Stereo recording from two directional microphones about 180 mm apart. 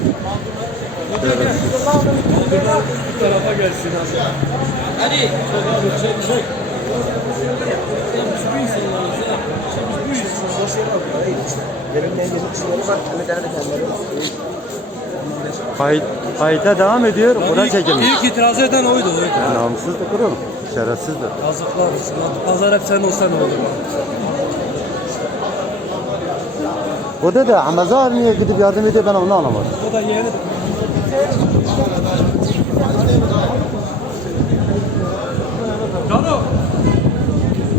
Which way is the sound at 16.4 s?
5° left (ahead or behind).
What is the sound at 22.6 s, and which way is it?
A man's voice, 60° left (ahead or behind).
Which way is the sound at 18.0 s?
60° left (ahead or behind).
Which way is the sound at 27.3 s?
15° right (ahead or behind).